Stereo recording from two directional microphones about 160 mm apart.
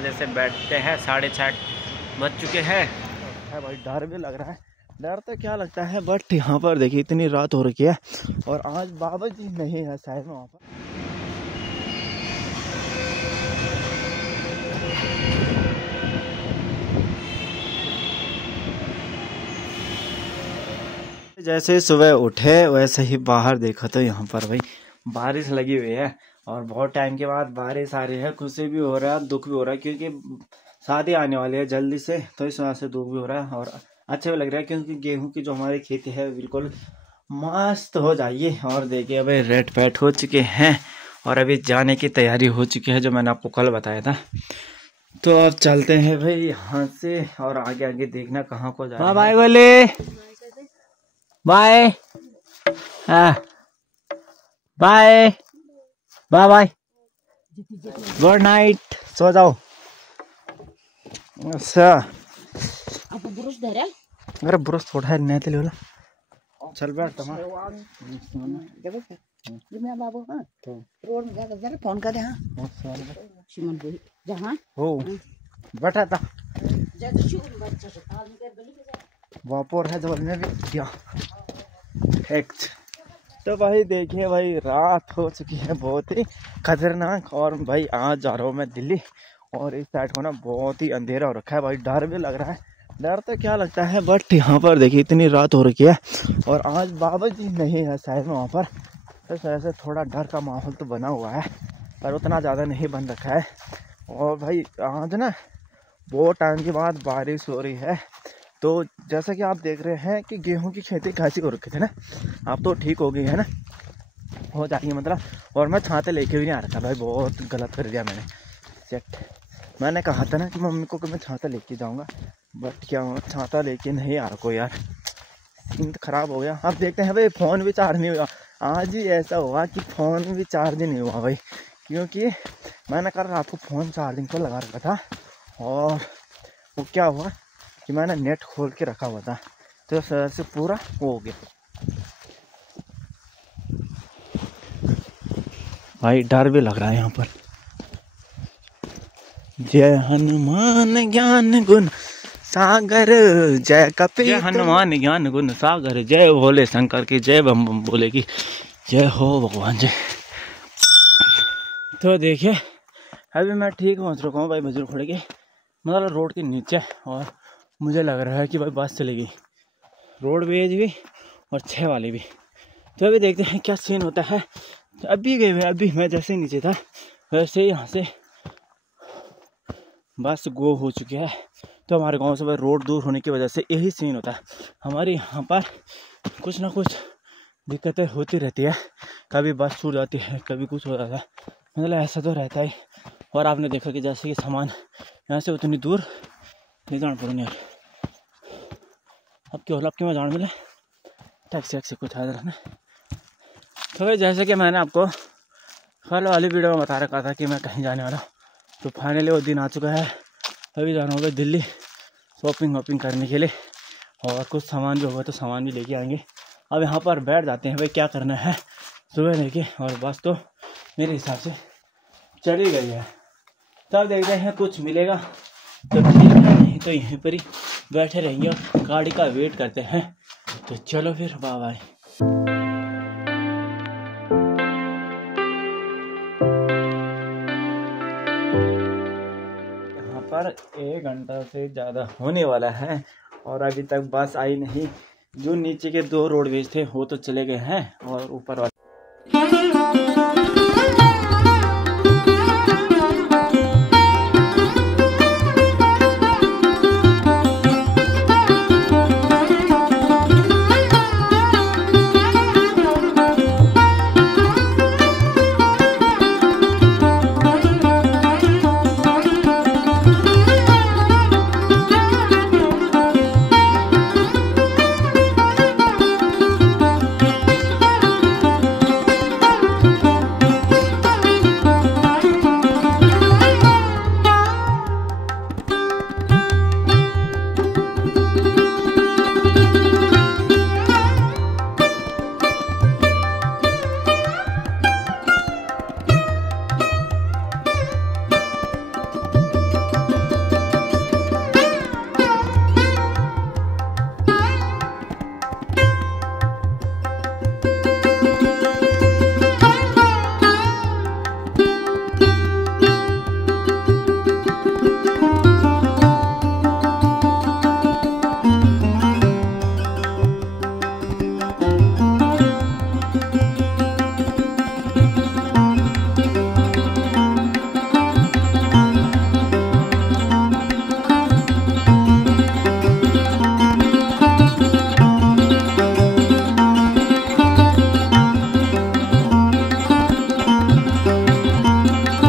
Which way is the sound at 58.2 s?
50° right (ahead or behind).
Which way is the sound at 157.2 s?
35° right (ahead or behind).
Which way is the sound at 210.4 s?
Centre (ahead or behind).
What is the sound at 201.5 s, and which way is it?
Speech, 25° right (ahead or behind).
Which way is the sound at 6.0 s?
50° right (ahead or behind).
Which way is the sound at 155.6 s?
30° right (ahead or behind).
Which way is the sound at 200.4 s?
40° right (ahead or behind).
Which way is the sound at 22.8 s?
15° left (ahead or behind).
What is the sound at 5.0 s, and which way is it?
Speech, 25° right (ahead or behind).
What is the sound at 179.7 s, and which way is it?
Speech, 35° right (ahead or behind).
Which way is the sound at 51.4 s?
15° left (ahead or behind).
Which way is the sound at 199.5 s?
35° right (ahead or behind).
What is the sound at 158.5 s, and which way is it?
Speech, 50° right (ahead or behind).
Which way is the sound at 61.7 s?
15° right (ahead or behind).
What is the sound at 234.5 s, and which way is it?
Music, centre (ahead or behind).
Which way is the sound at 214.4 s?
25° right (ahead or behind).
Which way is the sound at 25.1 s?
10° right (ahead or behind).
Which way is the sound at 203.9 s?
35° right (ahead or behind).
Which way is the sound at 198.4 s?
40° right (ahead or behind).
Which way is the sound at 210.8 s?
40° right (ahead or behind).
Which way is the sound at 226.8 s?
40° right (ahead or behind).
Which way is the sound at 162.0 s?
50° right (ahead or behind).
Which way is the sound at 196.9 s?
45° right (ahead or behind).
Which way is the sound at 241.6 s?
30° right (ahead or behind).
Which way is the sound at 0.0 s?
15° right (ahead or behind).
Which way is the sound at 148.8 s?
40° left (ahead or behind).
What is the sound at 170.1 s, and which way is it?
Speech, 45° right (ahead or behind).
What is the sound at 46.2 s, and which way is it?
Speech, 25° right (ahead or behind).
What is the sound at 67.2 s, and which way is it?
Speech, 15° right (ahead or behind).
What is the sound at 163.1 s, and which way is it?
Speech, 15° right (ahead or behind).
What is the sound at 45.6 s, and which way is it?
Speech, 90° right.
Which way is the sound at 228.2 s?
40° right (ahead or behind).